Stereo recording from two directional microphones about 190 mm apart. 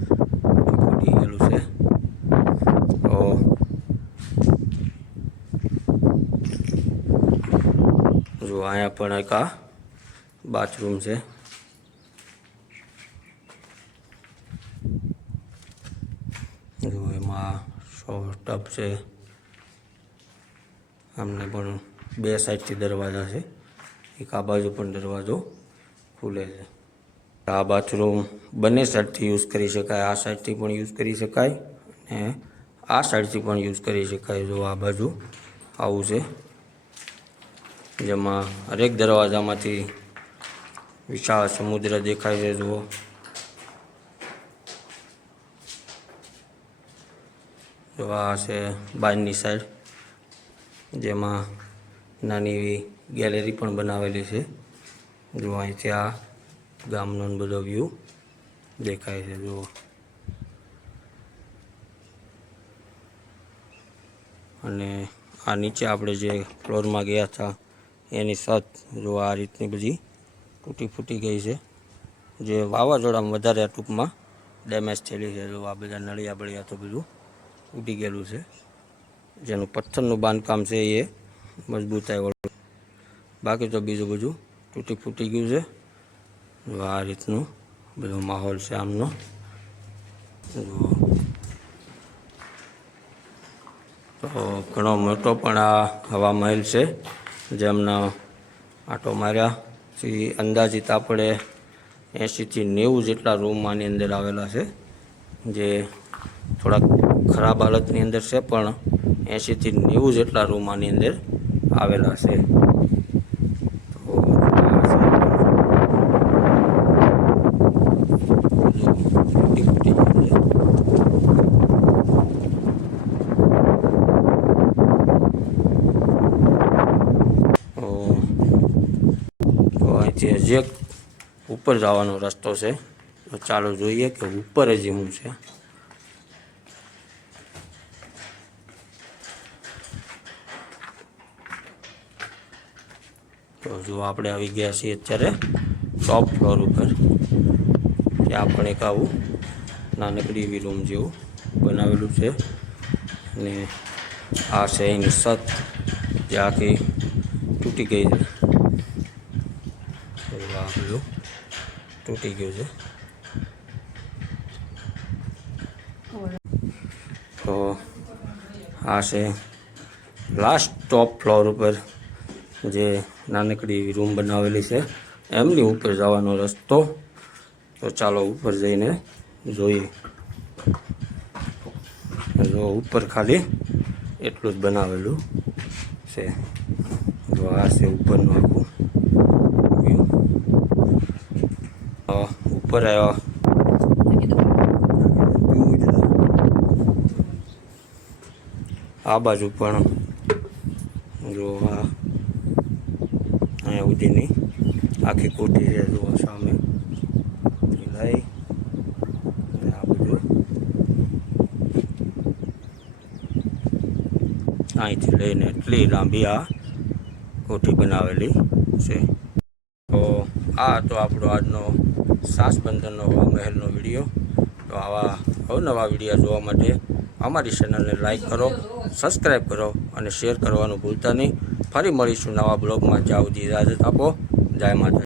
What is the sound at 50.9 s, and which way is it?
Speech, centre (ahead or behind).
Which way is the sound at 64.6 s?
5° right (ahead or behind).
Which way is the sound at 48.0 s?
Centre (ahead or behind).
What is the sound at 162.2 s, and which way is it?
Speech, centre (ahead or behind).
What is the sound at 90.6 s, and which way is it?
A man's voice, centre (ahead or behind).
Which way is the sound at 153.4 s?
Centre (ahead or behind).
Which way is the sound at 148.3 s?
5° left (ahead or behind).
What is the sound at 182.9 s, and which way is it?
Speech, 15° right (ahead or behind).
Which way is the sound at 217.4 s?
Centre (ahead or behind).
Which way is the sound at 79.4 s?
5° right (ahead or behind).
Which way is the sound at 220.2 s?
Centre (ahead or behind).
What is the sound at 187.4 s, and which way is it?
Speech, 10° right (ahead or behind).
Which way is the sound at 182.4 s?
30° right (ahead or behind).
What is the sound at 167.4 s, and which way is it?
Speech, 10° right (ahead or behind).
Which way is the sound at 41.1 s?
5° right (ahead or behind).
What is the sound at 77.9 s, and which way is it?
A man's voice, centre (ahead or behind).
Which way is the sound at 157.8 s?
5° right (ahead or behind).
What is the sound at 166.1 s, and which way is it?
Speech, 20° left (ahead or behind).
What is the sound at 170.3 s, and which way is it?
Speech, 10° right (ahead or behind).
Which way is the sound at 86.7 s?
5° right (ahead or behind).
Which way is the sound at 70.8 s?
5° left (ahead or behind).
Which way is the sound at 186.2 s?
20° right (ahead or behind).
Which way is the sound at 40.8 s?
Centre (ahead or behind).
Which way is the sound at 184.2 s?
25° right (ahead or behind).